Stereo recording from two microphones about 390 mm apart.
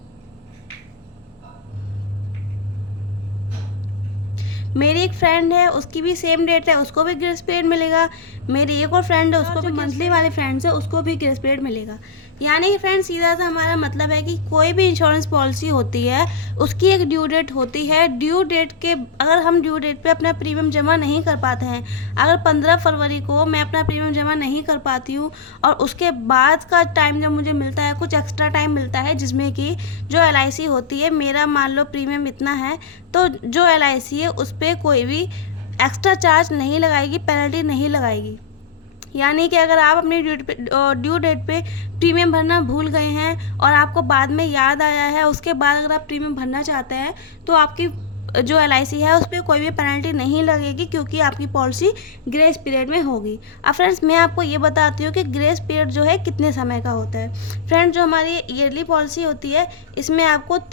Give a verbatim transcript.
मेरी एक फ्रेंड है, उसकी भी सेम डेट है, उसको भी ग्रेस पीरियड मिलेगा। मेरी एक और फ्रेंड है, उसको भी मंथली वाले फ्रेंड्स है, उसको भी ग्रेस पीरियड मिलेगा। यानी कि फ्रेंड्स सीधा सा हमारा मतलब है कि कोई भी इंश्योरेंस पॉलिसी होती है उसकी एक ड्यू डेट होती है। ड्यू डेट के अगर हम ड्यू डेट पे अपना प्रीमियम जमा नहीं कर पाते हैं, अगर पंद्रह फरवरी को मैं अपना प्रीमियम जमा नहीं कर पाती हूँ और उसके बाद का टाइम जब मुझे मिलता है, कुछ एक्स्ट्रा टाइम मिलता है जिसमें कि जो एल आई सी होती है, मेरा मान लो प्रीमियम इतना है तो जो एल आई सी है उस पर कोई भी एक्स्ट्रा चार्ज नहीं लगाएगी, पेनल्टी नहीं लगाएगी। यानी कि अगर आप अपनी ड्यू डेट पे प्रीमियम भरना भूल गए हैं और आपको बाद में याद आया है, उसके बाद अगर आप प्रीमियम भरना चाहते हैं तो आपकी जो एल आई सी है उस पर कोई भी पेनल्टी नहीं लगेगी क्योंकि आपकी पॉलिसी ग्रेस पीरियड में होगी। अब फ्रेंड्स मैं आपको ये बताती हूँ कि ग्रेस पीरियड जो है कितने समय का होता है। फ्रेंड्स जो हमारी ईयरली पॉलिसी होती है इसमें आपको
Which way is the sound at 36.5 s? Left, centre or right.
Left.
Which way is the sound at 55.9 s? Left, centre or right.
Left.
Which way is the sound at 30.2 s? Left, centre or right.
Left.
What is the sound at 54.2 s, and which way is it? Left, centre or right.
A woman's voice, left.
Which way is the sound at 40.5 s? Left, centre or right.
Left.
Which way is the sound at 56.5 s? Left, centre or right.
Left.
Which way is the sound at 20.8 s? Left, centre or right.
Left.